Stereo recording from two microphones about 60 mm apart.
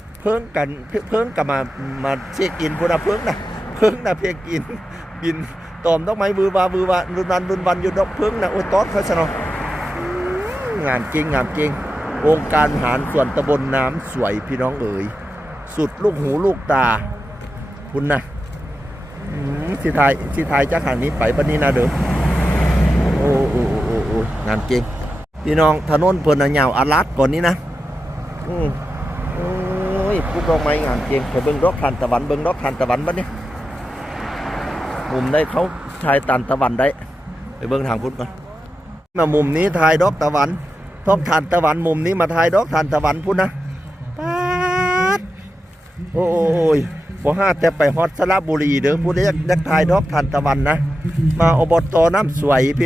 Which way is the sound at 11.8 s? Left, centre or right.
Centre.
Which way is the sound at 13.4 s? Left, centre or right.
Centre.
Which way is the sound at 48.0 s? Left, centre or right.
Centre.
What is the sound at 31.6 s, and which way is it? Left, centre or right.
Speech, left.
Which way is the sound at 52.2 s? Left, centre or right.
Right.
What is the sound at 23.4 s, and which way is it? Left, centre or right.
Vehicle, right.